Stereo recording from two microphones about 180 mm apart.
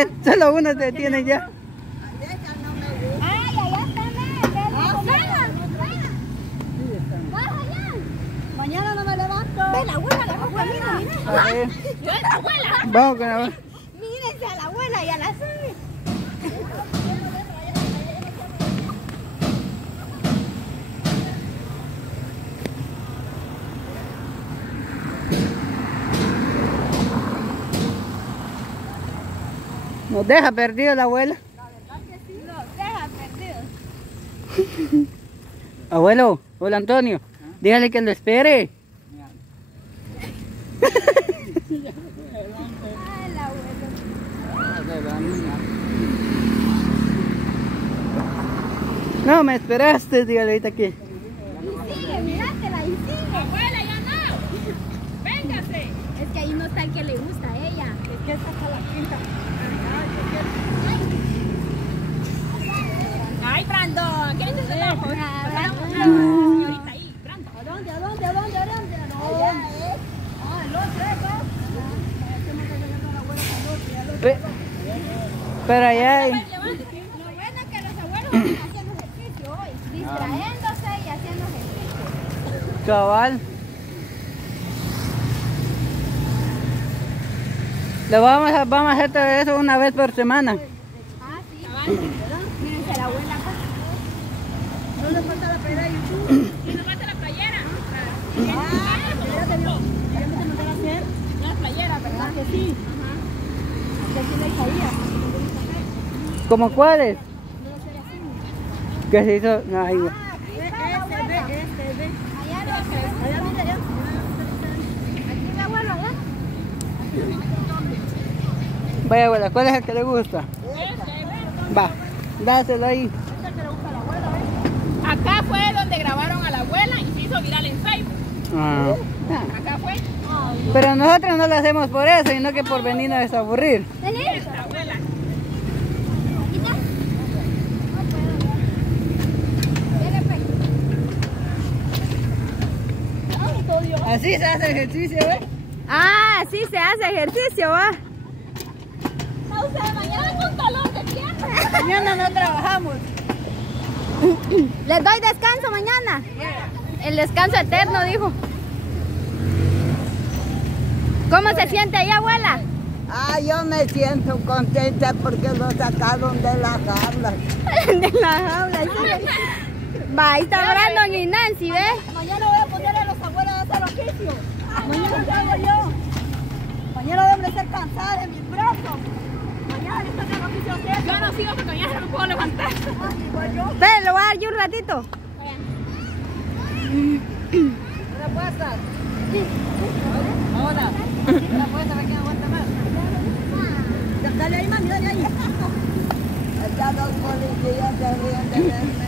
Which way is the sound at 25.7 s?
60° left (ahead or behind).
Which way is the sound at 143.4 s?
45° right (ahead or behind).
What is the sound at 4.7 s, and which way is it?
Vehicle, 55° right (ahead or behind).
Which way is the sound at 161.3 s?
5° right (ahead or behind).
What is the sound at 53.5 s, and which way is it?
Vehicle, 60° left (ahead or behind).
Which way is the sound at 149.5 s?
20° right (ahead or behind).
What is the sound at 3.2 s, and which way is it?
Vehicle, 35° left (ahead or behind).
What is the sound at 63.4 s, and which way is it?
Speech, 15° left (ahead or behind).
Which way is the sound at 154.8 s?
20° right (ahead or behind).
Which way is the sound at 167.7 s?
5° right (ahead or behind).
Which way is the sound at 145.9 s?
5° right (ahead or behind).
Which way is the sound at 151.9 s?
10° right (ahead or behind).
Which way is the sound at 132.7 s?
10° left (ahead or behind).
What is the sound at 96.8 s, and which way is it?
Vehicle, 55° left (ahead or behind).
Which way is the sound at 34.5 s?
Centre (ahead or behind).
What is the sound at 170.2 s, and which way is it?
Speech, 15° right (ahead or behind).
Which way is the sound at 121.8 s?
25° left (ahead or behind).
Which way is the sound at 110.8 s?
60° left (ahead or behind).